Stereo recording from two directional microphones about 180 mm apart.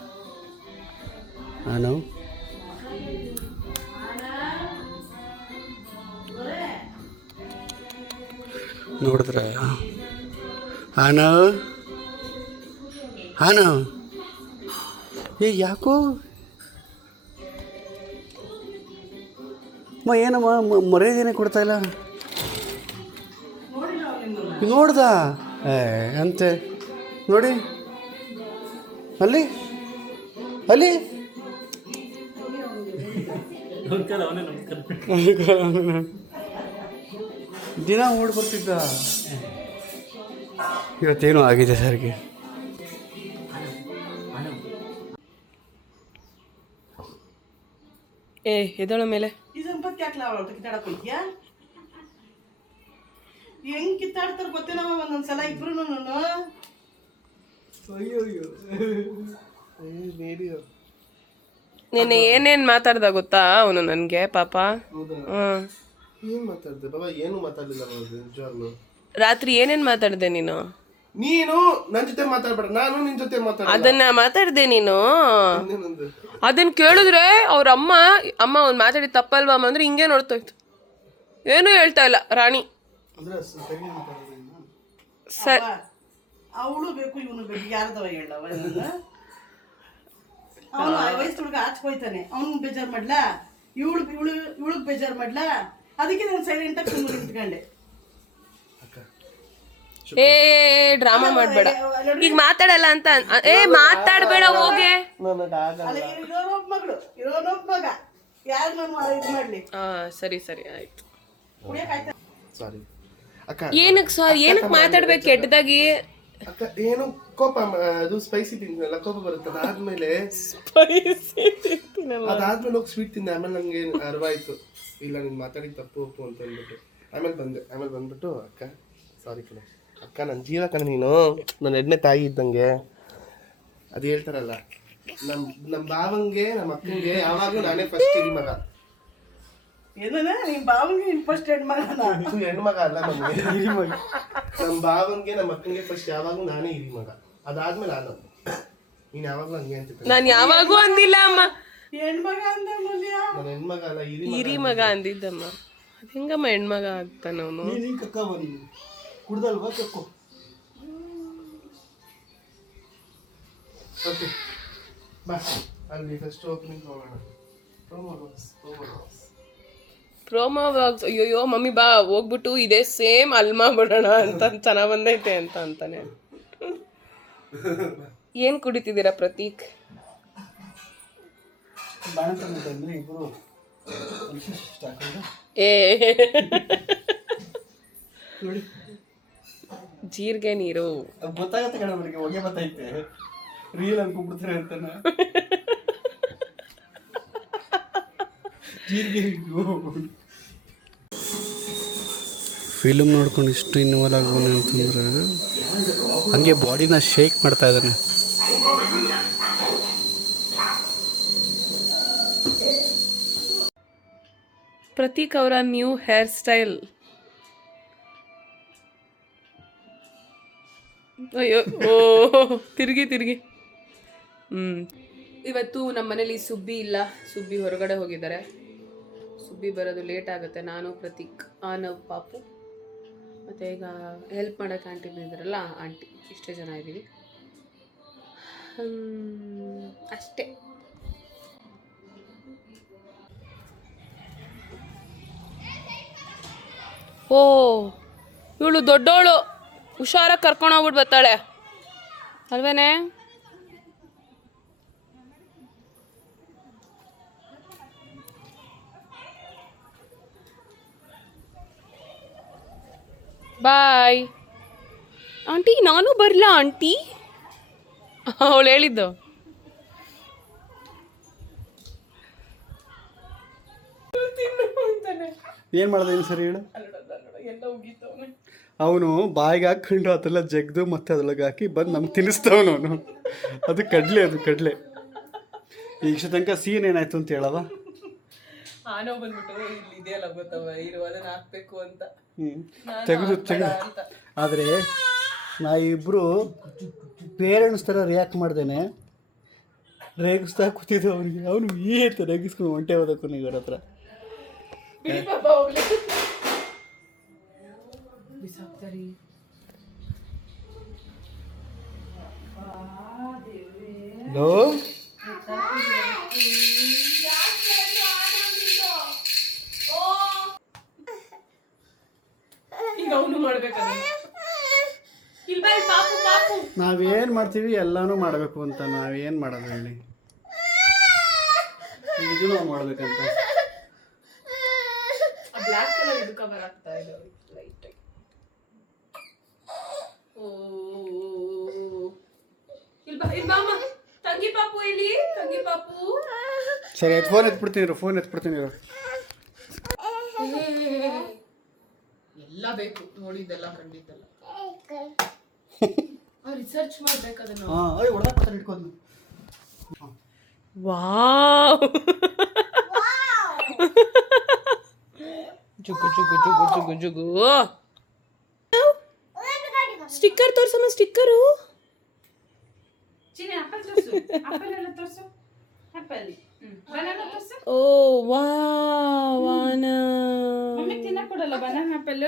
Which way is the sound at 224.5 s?
10° right (ahead or behind).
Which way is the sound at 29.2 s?
20° right (ahead or behind).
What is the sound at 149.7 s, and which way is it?
Speech, 15° left (ahead or behind).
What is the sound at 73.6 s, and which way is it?
Speech, 10° left (ahead or behind).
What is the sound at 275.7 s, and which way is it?
Speech, 25° right (ahead or behind).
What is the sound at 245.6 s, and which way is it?
Children playing, 45° right (ahead or behind).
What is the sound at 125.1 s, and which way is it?
Speech, 40° left (ahead or behind).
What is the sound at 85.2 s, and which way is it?
A woman's voice, 10° right (ahead or behind).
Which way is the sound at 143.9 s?
25° right (ahead or behind).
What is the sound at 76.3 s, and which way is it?
A woman's voice, 5° right (ahead or behind).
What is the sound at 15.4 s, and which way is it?
Speech, 25° right (ahead or behind).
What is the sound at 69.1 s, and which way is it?
A woman's voice, centre (ahead or behind).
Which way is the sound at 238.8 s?
5° right (ahead or behind).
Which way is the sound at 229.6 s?
5° right (ahead or behind).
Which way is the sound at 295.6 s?
25° left (ahead or behind).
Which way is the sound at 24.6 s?
25° right (ahead or behind).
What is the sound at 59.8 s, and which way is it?
Speech, 25° right (ahead or behind).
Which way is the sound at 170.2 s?
10° left (ahead or behind).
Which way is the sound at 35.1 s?
35° right (ahead or behind).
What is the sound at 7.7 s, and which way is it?
Music, 20° right (ahead or behind).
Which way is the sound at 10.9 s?
50° right (ahead or behind).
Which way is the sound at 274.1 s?
Centre (ahead or behind).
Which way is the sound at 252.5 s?
10° left (ahead or behind).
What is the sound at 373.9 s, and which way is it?
Speech, 20° left (ahead or behind).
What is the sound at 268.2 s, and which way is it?
Speech, 5° left (ahead or behind).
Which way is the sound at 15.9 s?
35° right (ahead or behind).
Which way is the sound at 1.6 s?
15° right (ahead or behind).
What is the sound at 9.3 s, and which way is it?
Speech, 65° right (ahead or behind).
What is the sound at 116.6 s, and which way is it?
Speech, 10° left (ahead or behind).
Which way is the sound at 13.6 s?
50° right (ahead or behind).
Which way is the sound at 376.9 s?
Centre (ahead or behind).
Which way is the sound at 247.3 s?
15° left (ahead or behind).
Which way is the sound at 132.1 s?
55° left (ahead or behind).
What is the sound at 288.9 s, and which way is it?
Speech, 5° left (ahead or behind).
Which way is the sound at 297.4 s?
25° left (ahead or behind).